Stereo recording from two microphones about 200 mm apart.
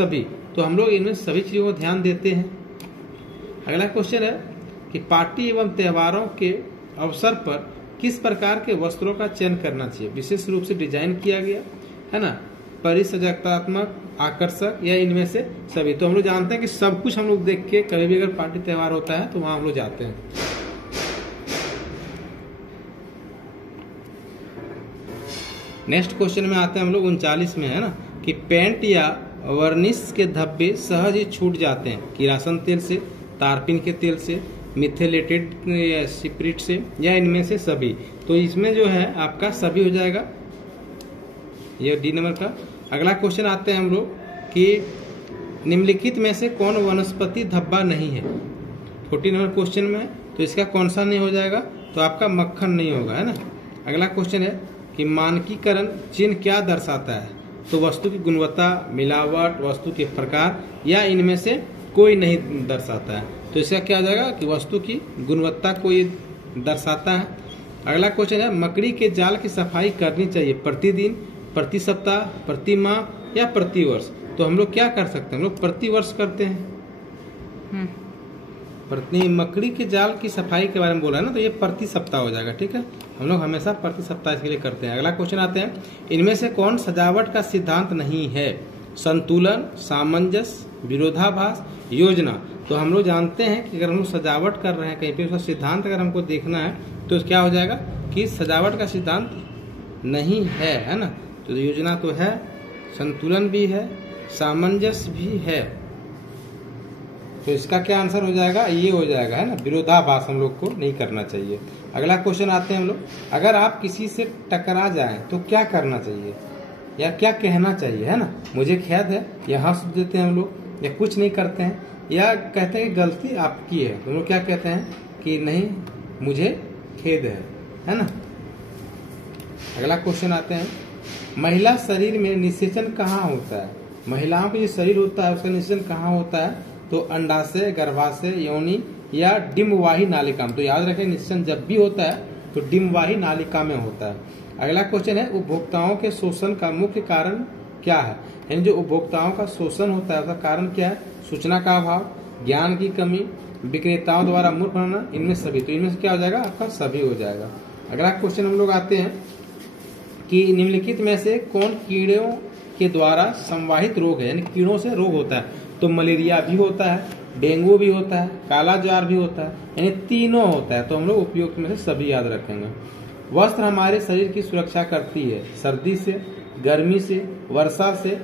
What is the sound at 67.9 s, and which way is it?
Speech, 55° right (ahead or behind).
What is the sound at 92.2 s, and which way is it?
A man's voice, 60° right (ahead or behind).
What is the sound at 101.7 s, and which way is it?
Speech, 70° right (ahead or behind).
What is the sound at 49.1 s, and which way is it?
Speech, 60° right (ahead or behind).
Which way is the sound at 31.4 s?
40° right (ahead or behind).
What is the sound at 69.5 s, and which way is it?
A man's voice, 55° right (ahead or behind).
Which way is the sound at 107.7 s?
55° right (ahead or behind).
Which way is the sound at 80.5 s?
55° right (ahead or behind).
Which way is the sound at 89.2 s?
60° right (ahead or behind).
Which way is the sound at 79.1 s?
55° right (ahead or behind).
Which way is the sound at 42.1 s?
55° right (ahead or behind).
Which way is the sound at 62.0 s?
60° right (ahead or behind).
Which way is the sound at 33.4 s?
55° right (ahead or behind).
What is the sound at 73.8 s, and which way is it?
Speech, 55° right (ahead or behind).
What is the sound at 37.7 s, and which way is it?
Speech, 55° right (ahead or behind).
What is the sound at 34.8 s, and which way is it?
Speech, 55° right (ahead or behind).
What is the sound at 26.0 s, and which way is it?
Speech, 55° right (ahead or behind).